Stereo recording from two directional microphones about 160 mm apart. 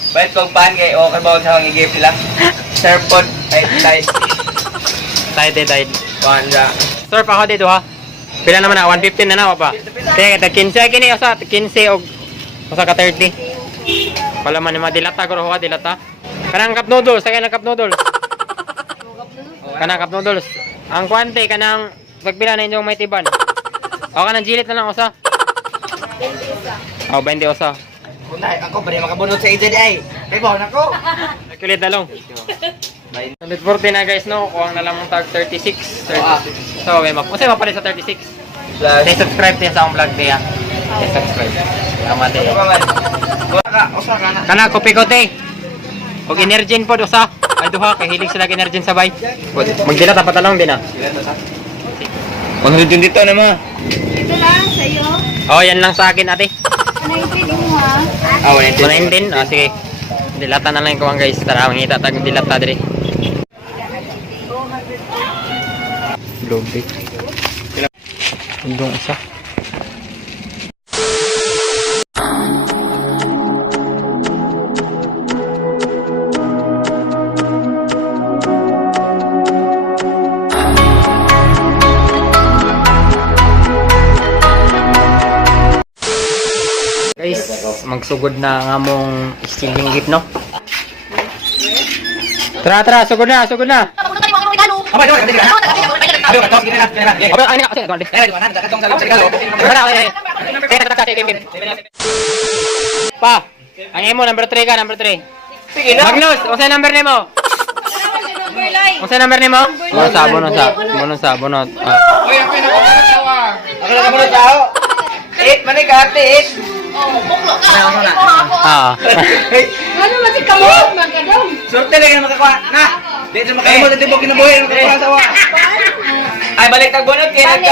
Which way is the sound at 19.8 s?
5° left (ahead or behind).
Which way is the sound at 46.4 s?
5° left (ahead or behind).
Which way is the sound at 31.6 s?
15° left (ahead or behind).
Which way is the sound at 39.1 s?
10° right (ahead or behind).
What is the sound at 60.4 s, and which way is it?
Speech, 10° right (ahead or behind).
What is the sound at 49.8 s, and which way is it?
Speech, 10° right (ahead or behind).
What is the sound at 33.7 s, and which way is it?
Speech, centre (ahead or behind).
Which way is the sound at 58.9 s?
10° left (ahead or behind).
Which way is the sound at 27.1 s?
20° left (ahead or behind).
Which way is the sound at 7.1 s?
5° left (ahead or behind).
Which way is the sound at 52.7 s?
55° right (ahead or behind).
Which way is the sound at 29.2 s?
30° right (ahead or behind).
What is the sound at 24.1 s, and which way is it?
Speech, 10° left (ahead or behind).